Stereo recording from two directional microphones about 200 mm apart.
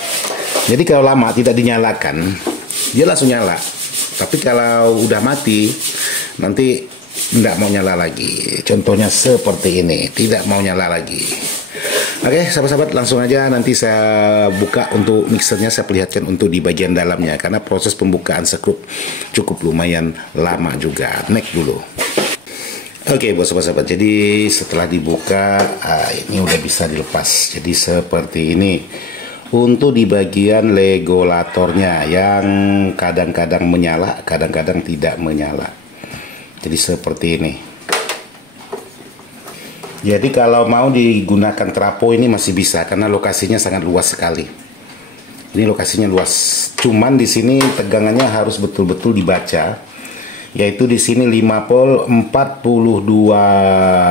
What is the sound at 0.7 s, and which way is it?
Speech, 40° left (ahead or behind).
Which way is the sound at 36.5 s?
45° left (ahead or behind).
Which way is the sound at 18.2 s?
45° left (ahead or behind).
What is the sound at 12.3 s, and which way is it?
Speech, 55° left (ahead or behind).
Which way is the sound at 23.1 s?
55° left (ahead or behind).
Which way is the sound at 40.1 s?
40° left (ahead or behind).